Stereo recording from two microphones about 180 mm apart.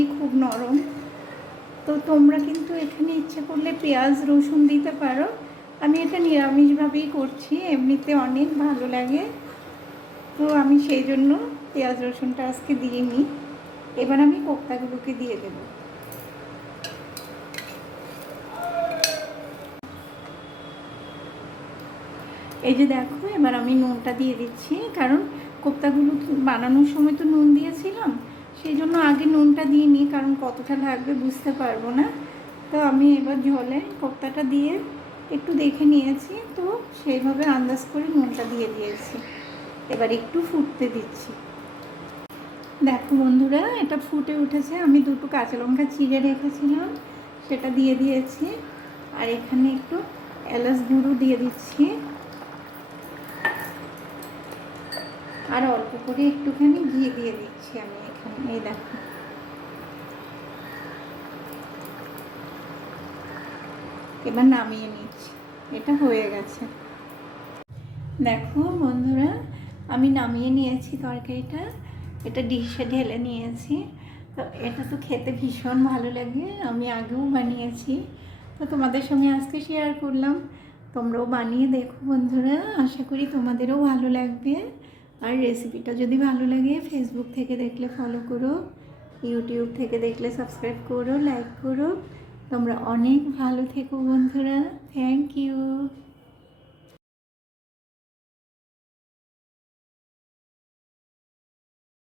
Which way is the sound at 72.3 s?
Centre (ahead or behind).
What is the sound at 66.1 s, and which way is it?
A woman's voice, 20° right (ahead or behind).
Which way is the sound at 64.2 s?
20° right (ahead or behind).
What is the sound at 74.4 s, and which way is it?
A woman's voice, 15° right (ahead or behind).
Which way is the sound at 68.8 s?
25° right (ahead or behind).